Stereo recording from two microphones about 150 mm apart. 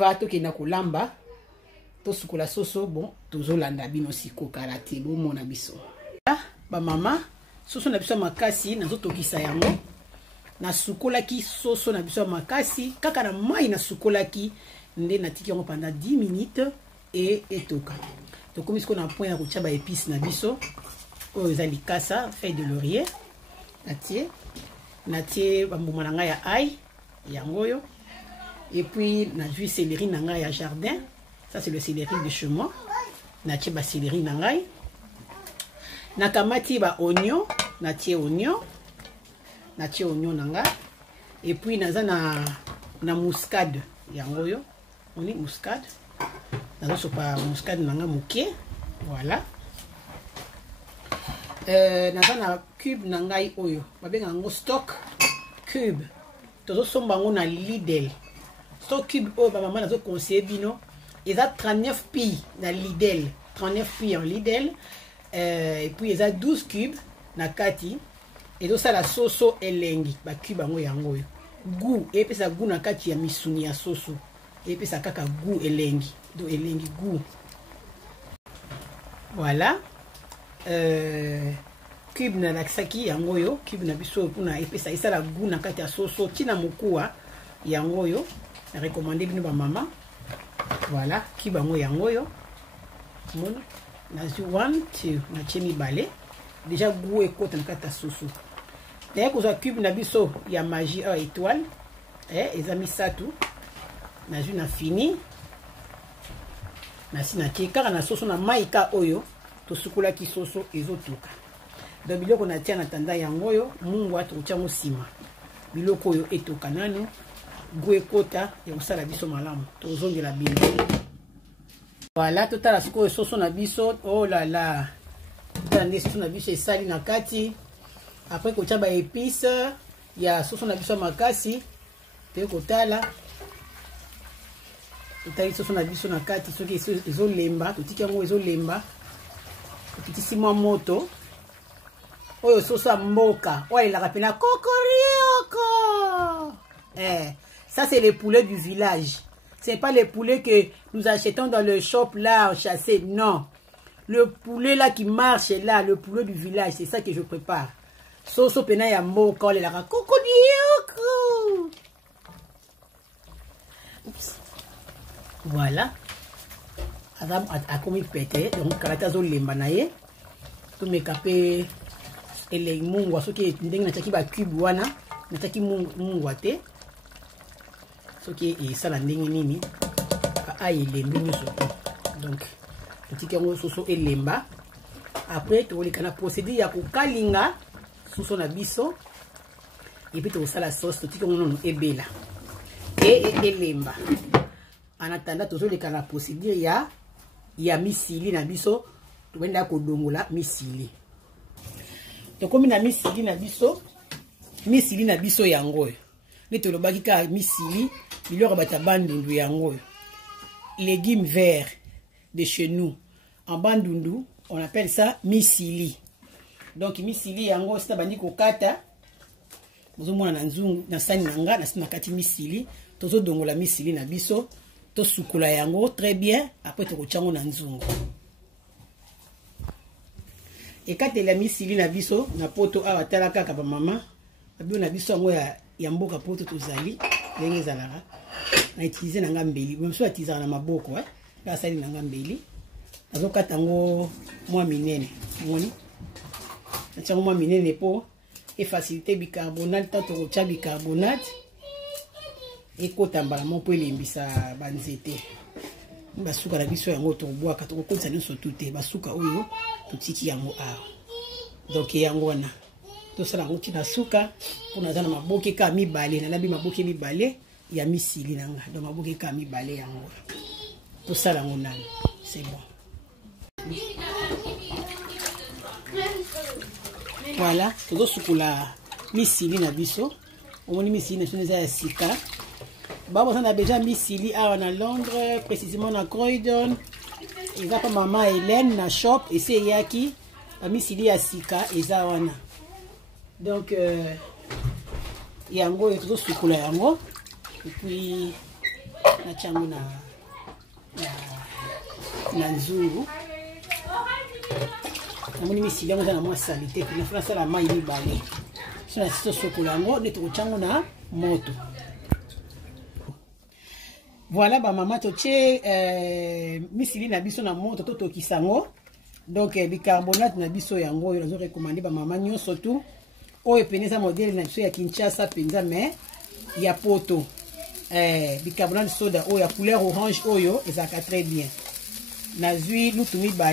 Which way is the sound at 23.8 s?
15° right (ahead or behind).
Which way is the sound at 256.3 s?
55° right (ahead or behind).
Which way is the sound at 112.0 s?
15° right (ahead or behind).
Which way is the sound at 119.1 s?
10° right (ahead or behind).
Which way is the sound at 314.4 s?
55° left (ahead or behind).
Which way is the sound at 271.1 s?
60° right (ahead or behind).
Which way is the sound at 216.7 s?
55° right (ahead or behind).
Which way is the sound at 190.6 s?
15° right (ahead or behind).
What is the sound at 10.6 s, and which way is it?
Speech, 10° right (ahead or behind).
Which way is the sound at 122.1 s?
10° right (ahead or behind).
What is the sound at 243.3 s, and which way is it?
Speech, 70° right (ahead or behind).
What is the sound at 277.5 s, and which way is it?
Speech, 45° right (ahead or behind).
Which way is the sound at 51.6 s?
10° right (ahead or behind).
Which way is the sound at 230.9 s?
70° right (ahead or behind).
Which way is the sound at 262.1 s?
50° right (ahead or behind).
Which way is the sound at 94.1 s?
5° right (ahead or behind).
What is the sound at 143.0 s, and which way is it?
Speech, 20° right (ahead or behind).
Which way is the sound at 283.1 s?
40° right (ahead or behind).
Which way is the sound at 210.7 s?
65° right (ahead or behind).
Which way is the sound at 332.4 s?
55° left (ahead or behind).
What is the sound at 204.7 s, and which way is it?
Speech, 65° right (ahead or behind).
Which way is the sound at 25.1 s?
10° right (ahead or behind).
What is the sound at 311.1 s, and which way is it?
A woman's voice, 30° right (ahead or behind).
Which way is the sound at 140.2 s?
20° right (ahead or behind).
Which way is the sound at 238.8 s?
65° right (ahead or behind).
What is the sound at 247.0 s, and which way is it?
Speech, 55° right (ahead or behind).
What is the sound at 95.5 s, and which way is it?
Speech, 5° right (ahead or behind).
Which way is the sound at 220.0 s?
65° right (ahead or behind).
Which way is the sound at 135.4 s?
20° right (ahead or behind).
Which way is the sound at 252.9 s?
55° right (ahead or behind).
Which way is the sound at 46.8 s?
5° right (ahead or behind).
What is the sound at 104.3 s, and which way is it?
Speech, 5° right (ahead or behind).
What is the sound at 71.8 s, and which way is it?
Speech, 5° right (ahead or behind).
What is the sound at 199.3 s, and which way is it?
Speech, 25° right (ahead or behind).